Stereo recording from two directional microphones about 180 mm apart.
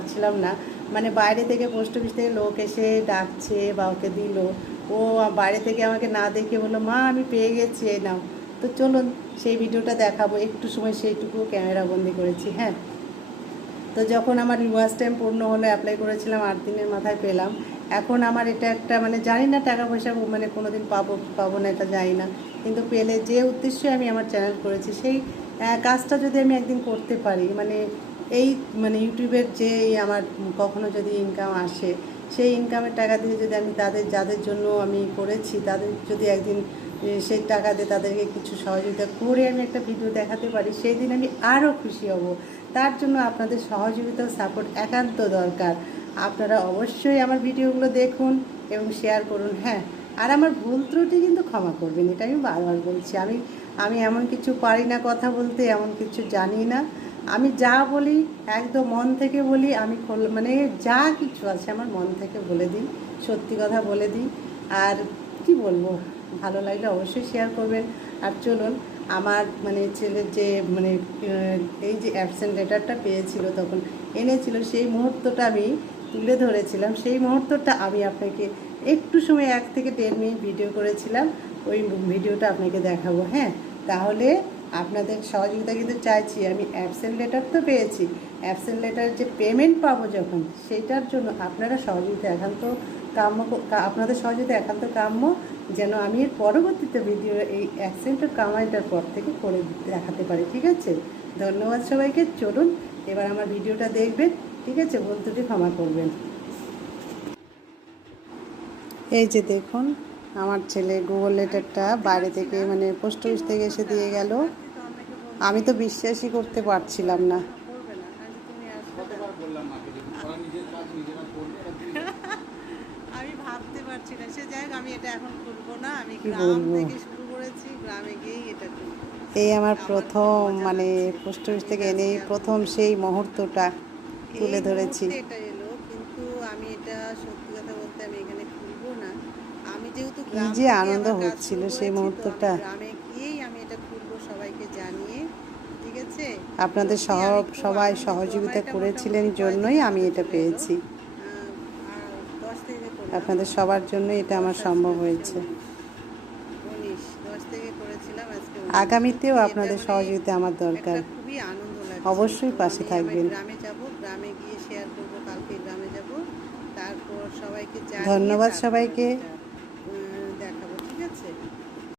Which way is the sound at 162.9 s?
5° left (ahead or behind).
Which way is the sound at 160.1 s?
10° right (ahead or behind).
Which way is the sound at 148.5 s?
5° left (ahead or behind).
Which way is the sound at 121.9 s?
5° left (ahead or behind).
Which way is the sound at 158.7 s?
15° right (ahead or behind).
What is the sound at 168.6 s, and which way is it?
A woman's voice, 15° right (ahead or behind).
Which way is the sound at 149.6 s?
15° right (ahead or behind).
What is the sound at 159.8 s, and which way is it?
A woman's voice, 5° left (ahead or behind).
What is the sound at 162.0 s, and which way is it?
A woman's voice, 10° right (ahead or behind).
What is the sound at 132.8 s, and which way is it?
A woman's voice, 15° right (ahead or behind).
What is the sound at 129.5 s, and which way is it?
A woman's voice, 15° right (ahead or behind).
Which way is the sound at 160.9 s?
5° left (ahead or behind).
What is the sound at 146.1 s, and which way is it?
Vehicle, 5° left (ahead or behind).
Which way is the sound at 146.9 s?
15° right (ahead or behind).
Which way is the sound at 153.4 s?
15° right (ahead or behind).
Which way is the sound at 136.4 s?
5° left (ahead or behind).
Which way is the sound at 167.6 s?
5° left (ahead or behind).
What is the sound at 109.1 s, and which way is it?
A woman's voice, 30° right (ahead or behind).